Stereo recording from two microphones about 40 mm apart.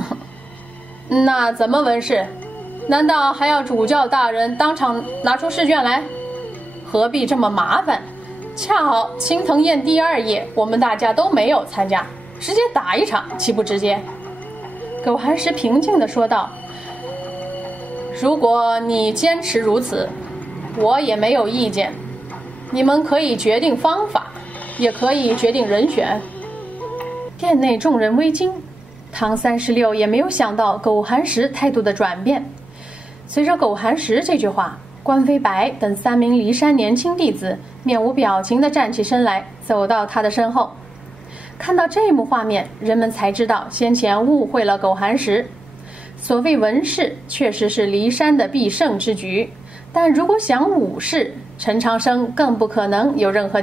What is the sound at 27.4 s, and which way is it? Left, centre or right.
A woman's voice, centre.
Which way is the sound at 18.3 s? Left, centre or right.
Right.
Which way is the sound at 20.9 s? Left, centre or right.
Centre.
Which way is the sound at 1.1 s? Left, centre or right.
Centre.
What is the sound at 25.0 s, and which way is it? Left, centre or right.
A woman's voice, right.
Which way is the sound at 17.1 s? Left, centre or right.
Left.